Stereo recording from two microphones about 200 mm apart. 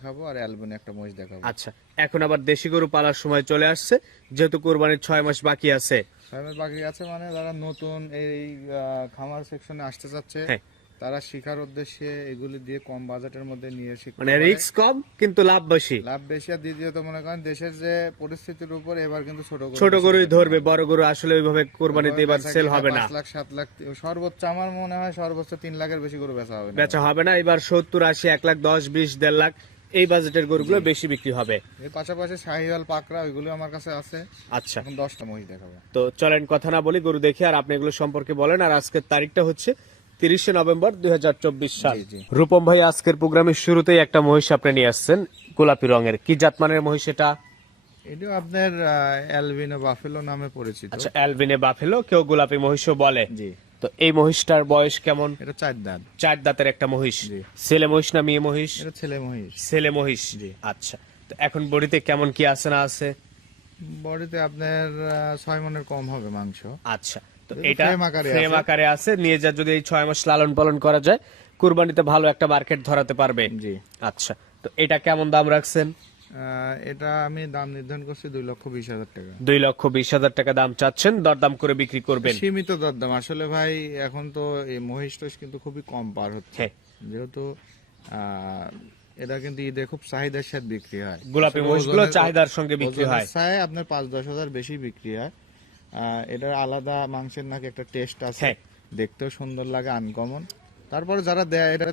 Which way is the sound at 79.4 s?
35° right (ahead or behind).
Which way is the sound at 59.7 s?
35° right (ahead or behind).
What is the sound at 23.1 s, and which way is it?
Speech, 55° left (ahead or behind).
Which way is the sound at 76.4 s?
60° left (ahead or behind).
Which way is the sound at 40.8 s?
30° right (ahead or behind).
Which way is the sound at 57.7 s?
30° right (ahead or behind).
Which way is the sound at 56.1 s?
35° right (ahead or behind).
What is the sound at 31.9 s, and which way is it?
Speech, 55° left (ahead or behind).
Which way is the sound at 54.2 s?
25° right (ahead or behind).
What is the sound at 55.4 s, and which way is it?
A man's voice, 55° left (ahead or behind).